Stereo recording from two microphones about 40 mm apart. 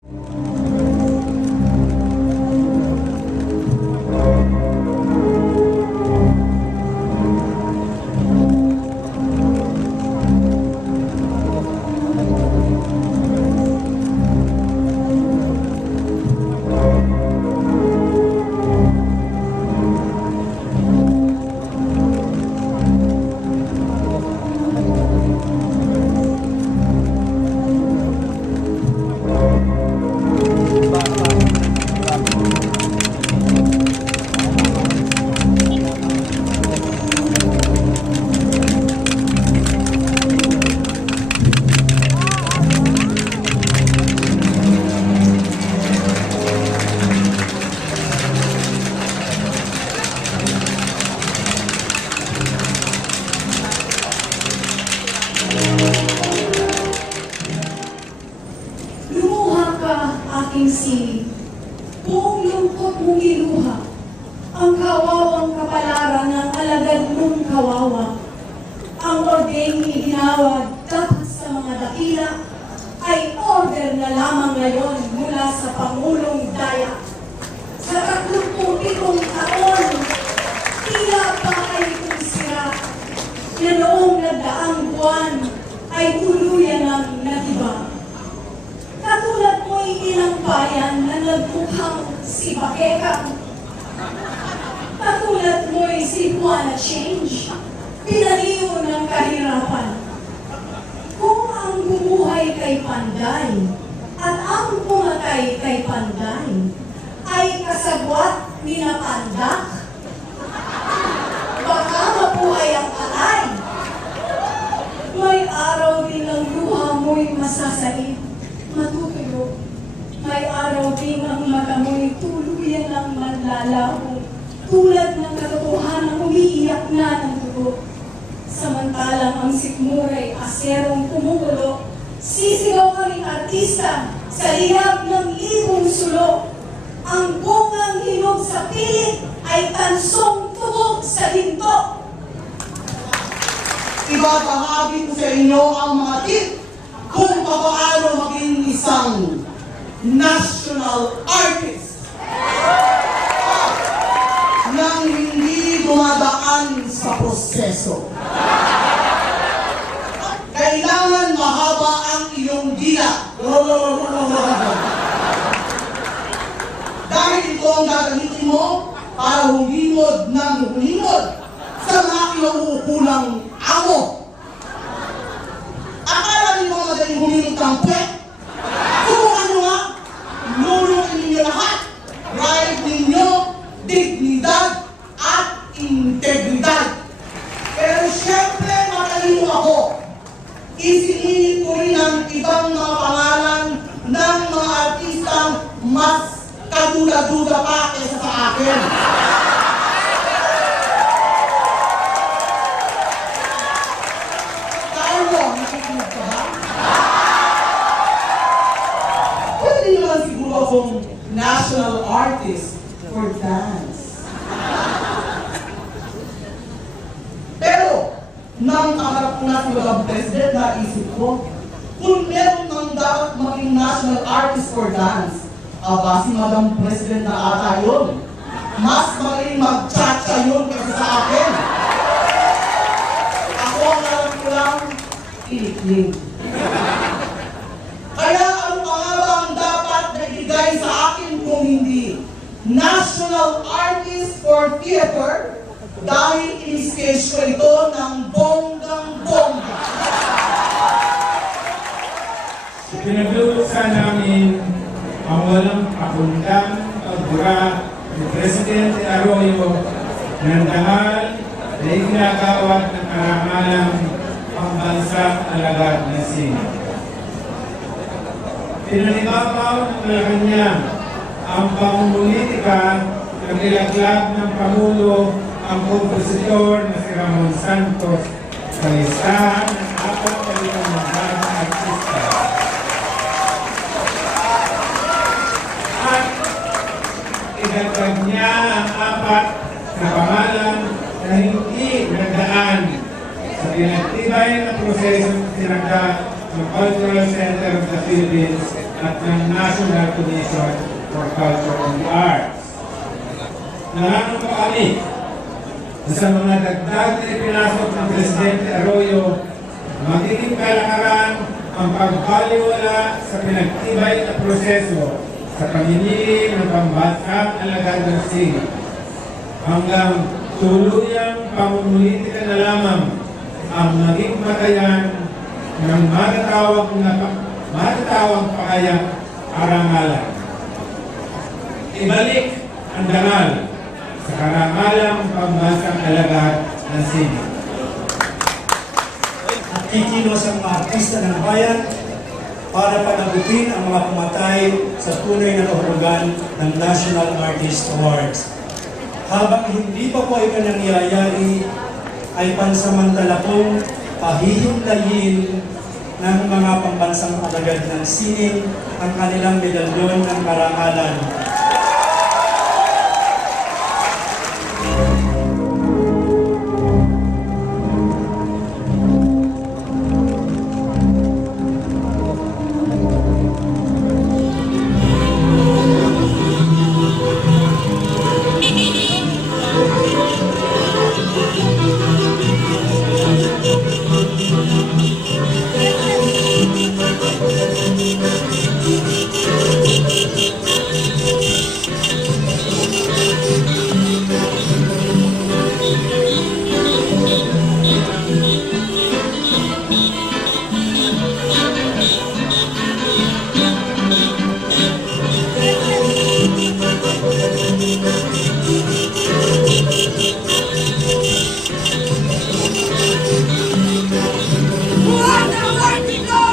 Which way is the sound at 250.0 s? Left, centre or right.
Left.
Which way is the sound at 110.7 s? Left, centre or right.
Centre.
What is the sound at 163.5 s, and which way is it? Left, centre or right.
A man's voice, centre.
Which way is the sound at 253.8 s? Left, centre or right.
Centre.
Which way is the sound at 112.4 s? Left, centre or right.
Centre.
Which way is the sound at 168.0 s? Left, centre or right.
Centre.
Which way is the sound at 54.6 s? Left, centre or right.
Centre.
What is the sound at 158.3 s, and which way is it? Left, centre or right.
Crowd, left.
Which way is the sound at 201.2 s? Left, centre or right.
Centre.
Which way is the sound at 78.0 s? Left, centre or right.
Centre.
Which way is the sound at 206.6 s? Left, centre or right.
Left.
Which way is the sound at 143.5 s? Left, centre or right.
Left.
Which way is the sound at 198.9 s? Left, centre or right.
Left.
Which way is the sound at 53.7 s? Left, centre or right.
Centre.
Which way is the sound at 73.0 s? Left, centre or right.
Centre.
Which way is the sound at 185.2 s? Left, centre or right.
Centre.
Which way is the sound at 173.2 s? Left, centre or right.
Centre.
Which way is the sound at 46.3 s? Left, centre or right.
Centre.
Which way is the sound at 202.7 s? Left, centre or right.
Centre.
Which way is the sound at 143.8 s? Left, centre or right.
Centre.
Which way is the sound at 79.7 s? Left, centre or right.
Centre.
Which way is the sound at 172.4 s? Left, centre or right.
Left.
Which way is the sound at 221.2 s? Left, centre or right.
Centre.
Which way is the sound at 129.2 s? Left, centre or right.
Centre.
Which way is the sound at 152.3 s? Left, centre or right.
Centre.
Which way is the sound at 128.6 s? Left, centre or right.
Centre.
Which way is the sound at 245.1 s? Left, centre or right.
Centre.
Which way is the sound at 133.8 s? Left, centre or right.
Centre.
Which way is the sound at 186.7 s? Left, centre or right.
Centre.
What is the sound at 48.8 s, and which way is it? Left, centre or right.
Vehicle, centre.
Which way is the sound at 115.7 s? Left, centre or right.
Centre.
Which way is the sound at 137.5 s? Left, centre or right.
Centre.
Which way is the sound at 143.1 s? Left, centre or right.
Left.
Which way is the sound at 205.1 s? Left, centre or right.
Centre.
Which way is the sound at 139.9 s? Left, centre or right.
Centre.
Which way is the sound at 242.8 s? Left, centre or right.
Centre.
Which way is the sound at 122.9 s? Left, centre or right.
Centre.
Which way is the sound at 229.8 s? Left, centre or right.
Centre.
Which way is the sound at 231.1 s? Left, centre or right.
Centre.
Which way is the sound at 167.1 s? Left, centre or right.
Centre.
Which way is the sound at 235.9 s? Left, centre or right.
Centre.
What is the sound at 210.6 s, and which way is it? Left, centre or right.
Speech, centre.